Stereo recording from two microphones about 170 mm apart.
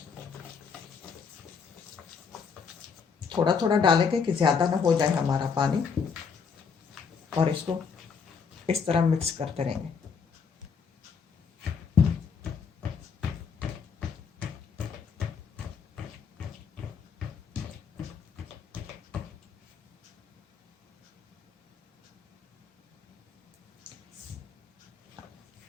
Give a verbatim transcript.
थोड़ा थोड़ा डालेंगे कि ज़्यादा ना हो जाए हमारा पानी, और इसको इस तरह मिक्स करते रहेंगे।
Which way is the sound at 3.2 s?
25° right (ahead or behind).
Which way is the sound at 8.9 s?
35° right (ahead or behind).